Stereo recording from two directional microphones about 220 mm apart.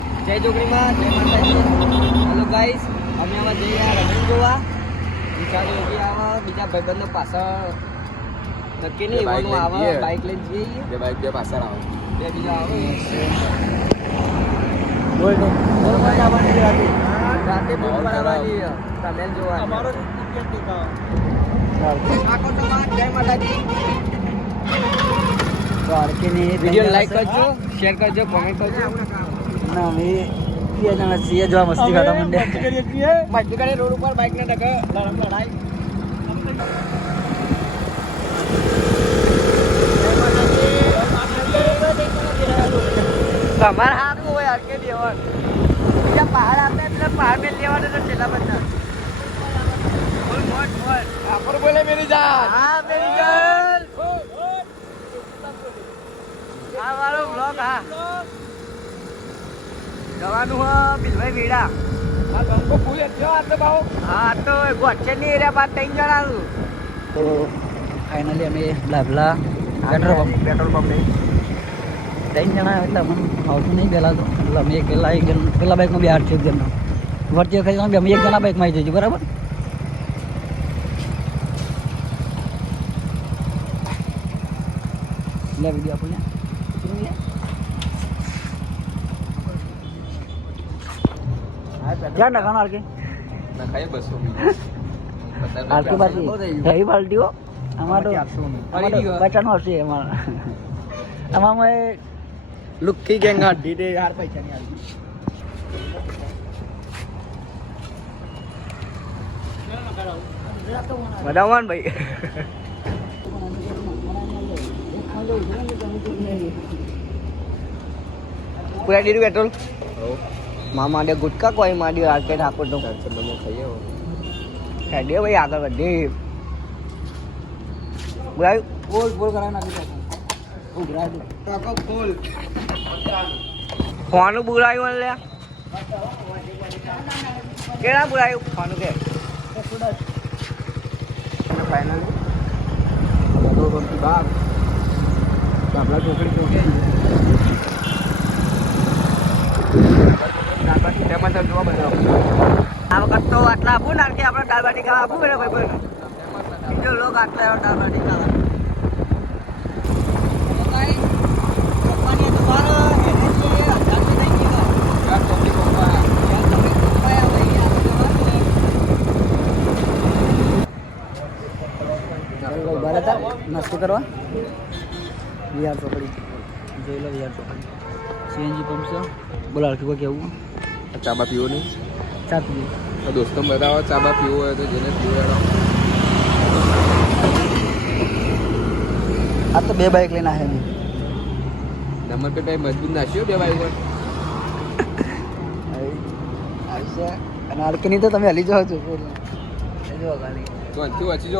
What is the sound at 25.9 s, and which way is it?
Speech, centre (ahead or behind).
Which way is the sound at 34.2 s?
30° right (ahead or behind).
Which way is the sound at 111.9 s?
Centre (ahead or behind).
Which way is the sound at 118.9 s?
15° left (ahead or behind).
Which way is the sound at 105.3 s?
10° right (ahead or behind).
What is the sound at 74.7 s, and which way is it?
Speech, 5° left (ahead or behind).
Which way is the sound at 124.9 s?
10° left (ahead or behind).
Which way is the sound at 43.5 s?
Centre (ahead or behind).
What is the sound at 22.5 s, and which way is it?
Vehicle, 45° left (ahead or behind).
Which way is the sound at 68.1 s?
Centre (ahead or behind).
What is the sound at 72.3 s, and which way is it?
Speech, 10° right (ahead or behind).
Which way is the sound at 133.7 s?
Centre (ahead or behind).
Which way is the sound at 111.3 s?
Centre (ahead or behind).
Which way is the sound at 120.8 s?
15° left (ahead or behind).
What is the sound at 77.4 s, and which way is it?
Speech, 5° right (ahead or behind).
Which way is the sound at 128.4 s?
10° left (ahead or behind).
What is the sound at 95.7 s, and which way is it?
Speech, 10° right (ahead or behind).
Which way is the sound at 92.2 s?
10° right (ahead or behind).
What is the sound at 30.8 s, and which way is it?
Speech, centre (ahead or behind).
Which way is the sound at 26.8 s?
30° left (ahead or behind).